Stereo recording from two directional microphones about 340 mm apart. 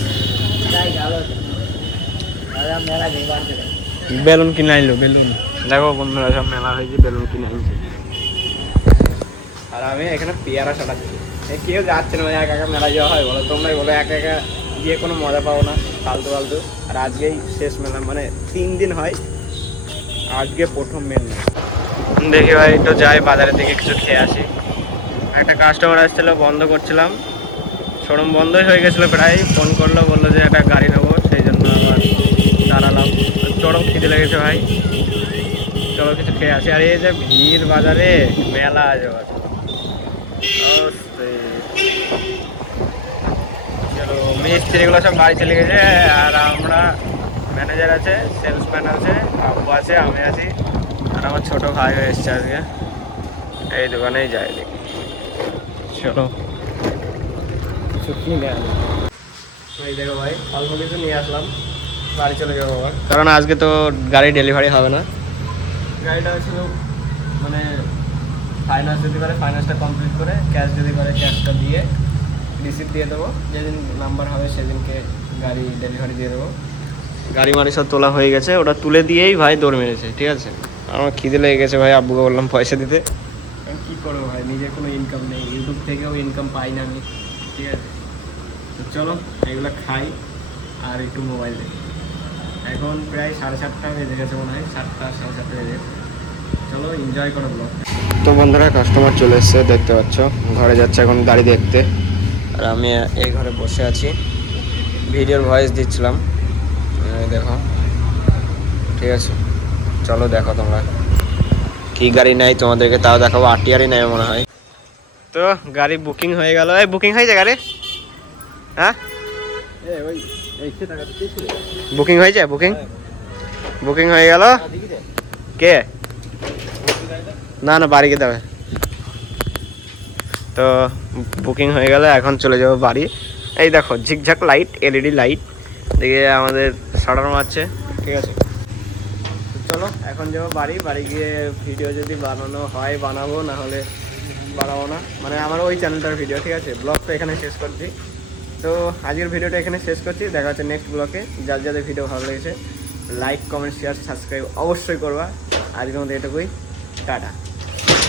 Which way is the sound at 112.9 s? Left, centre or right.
Centre.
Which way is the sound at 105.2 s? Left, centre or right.
Centre.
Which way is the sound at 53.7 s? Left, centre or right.
Centre.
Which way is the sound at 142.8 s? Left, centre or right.
Centre.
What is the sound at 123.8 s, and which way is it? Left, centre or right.
Speech, centre.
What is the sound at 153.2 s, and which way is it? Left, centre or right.
Speech, centre.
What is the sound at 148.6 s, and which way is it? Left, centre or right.
Speech, centre.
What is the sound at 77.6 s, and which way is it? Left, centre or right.
Speech, centre.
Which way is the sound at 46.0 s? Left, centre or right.
Left.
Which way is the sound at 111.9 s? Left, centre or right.
Centre.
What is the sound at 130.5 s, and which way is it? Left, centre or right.
Speech, centre.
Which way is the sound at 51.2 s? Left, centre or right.
Centre.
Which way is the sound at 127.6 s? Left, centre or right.
Centre.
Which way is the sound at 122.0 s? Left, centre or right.
Centre.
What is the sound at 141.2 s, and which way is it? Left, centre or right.
Speech, centre.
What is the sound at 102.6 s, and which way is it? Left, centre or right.
Speech, centre.